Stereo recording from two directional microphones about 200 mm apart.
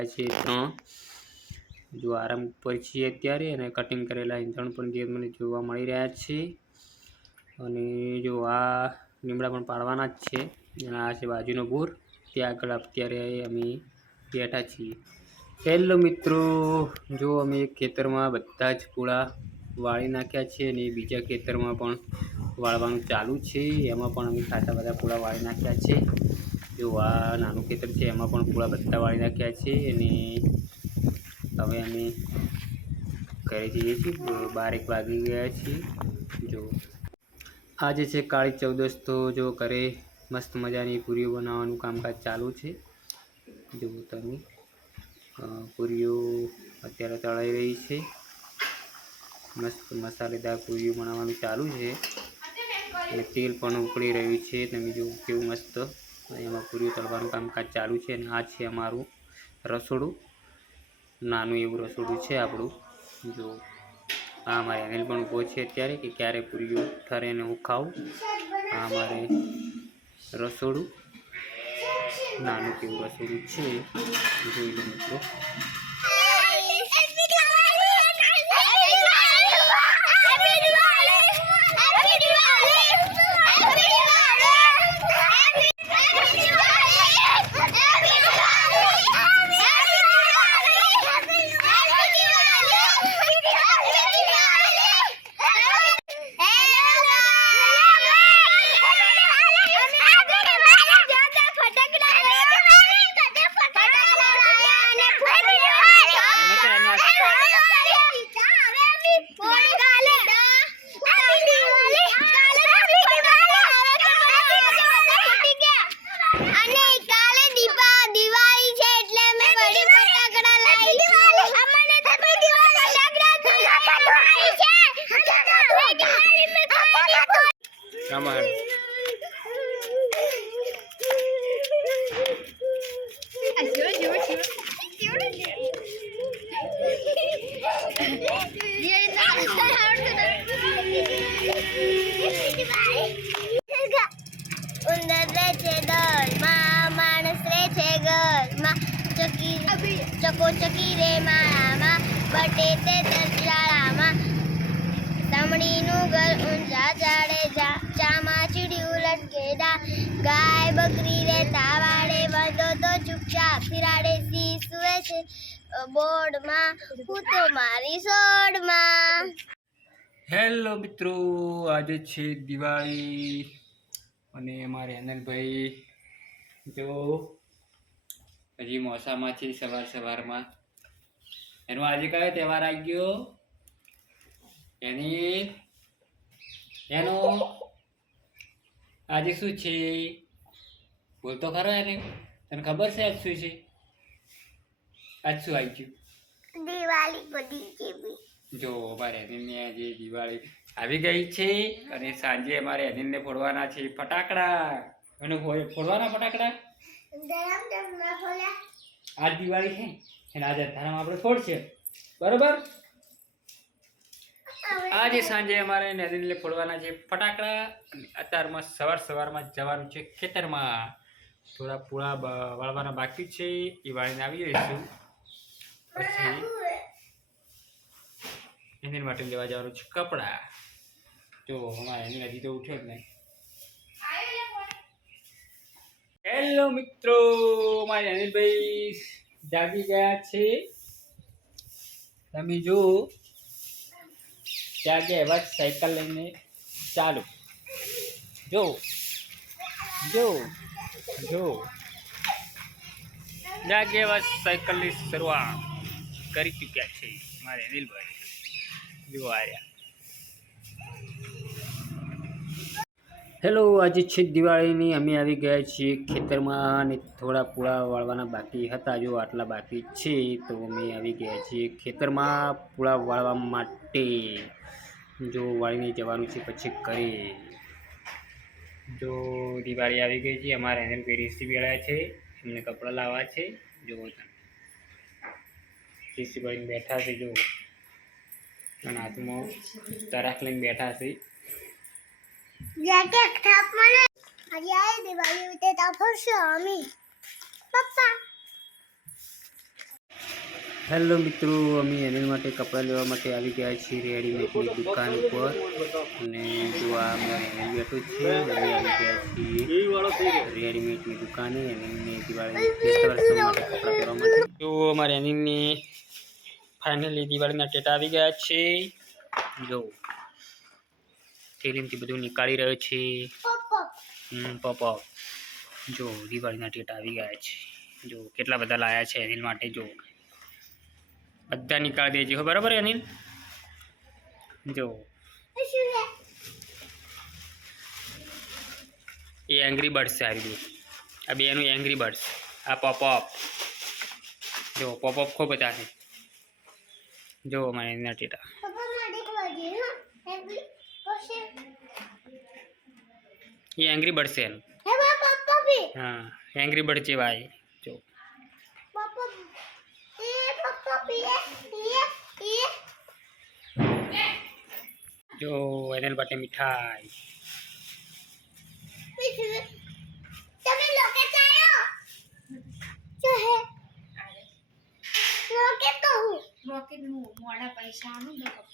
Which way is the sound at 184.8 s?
25° right (ahead or behind).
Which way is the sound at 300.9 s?
15° right (ahead or behind).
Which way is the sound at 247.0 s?
25° right (ahead or behind).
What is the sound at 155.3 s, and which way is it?
Vehicle, 5° left (ahead or behind).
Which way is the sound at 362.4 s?
5° left (ahead or behind).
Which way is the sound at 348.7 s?
15° right (ahead or behind).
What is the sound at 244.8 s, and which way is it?
Speech, 25° right (ahead or behind).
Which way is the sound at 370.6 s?
35° left (ahead or behind).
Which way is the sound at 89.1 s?
5° right (ahead or behind).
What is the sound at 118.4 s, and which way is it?
Child singing, centre (ahead or behind).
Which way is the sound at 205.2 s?
30° right (ahead or behind).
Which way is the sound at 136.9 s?
40° left (ahead or behind).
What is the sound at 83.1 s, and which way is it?
Children playing, 15° right (ahead or behind).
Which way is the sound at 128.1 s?
20° right (ahead or behind).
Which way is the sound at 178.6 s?
25° right (ahead or behind).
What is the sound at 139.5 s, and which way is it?
Children playing, 25° right (ahead or behind).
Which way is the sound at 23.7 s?
10° right (ahead or behind).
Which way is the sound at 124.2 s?
5° right (ahead or behind).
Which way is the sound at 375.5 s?
50° left (ahead or behind).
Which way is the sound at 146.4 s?
10° left (ahead or behind).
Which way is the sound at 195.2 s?
25° right (ahead or behind).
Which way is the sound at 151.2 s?
5° left (ahead or behind).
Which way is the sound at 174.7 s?
15° right (ahead or behind).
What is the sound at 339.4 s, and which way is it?
A man's voice, 15° left (ahead or behind).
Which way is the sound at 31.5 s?
10° right (ahead or behind).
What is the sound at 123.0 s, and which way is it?
Child singing, centre (ahead or behind).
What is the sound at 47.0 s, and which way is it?
Speech, 10° right (ahead or behind).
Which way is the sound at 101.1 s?
25° left (ahead or behind).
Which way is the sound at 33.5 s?
10° right (ahead or behind).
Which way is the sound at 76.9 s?
30° right (ahead or behind).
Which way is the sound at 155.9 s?
5° left (ahead or behind).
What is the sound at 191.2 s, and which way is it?
Speech, 25° right (ahead or behind).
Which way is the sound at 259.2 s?
15° right (ahead or behind).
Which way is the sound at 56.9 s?
15° right (ahead or behind).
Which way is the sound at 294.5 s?
20° left (ahead or behind).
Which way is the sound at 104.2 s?
20° left (ahead or behind).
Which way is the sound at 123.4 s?
20° right (ahead or behind).